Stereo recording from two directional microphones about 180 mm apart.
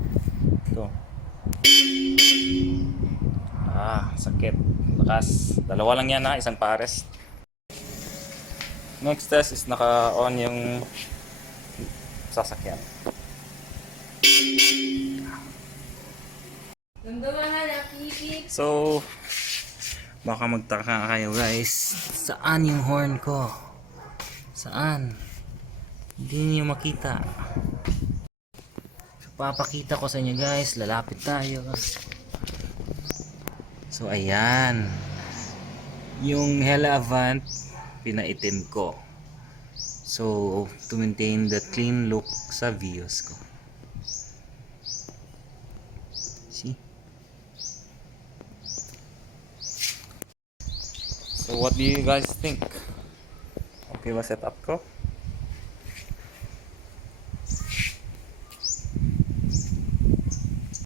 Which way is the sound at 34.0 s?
20° right (ahead or behind).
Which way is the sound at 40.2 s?
20° right (ahead or behind).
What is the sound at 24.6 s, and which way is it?
Speech, 20° right (ahead or behind).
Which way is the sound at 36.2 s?
15° right (ahead or behind).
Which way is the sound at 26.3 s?
25° right (ahead or behind).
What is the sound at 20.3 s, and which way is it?
Speech, 15° right (ahead or behind).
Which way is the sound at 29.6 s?
20° right (ahead or behind).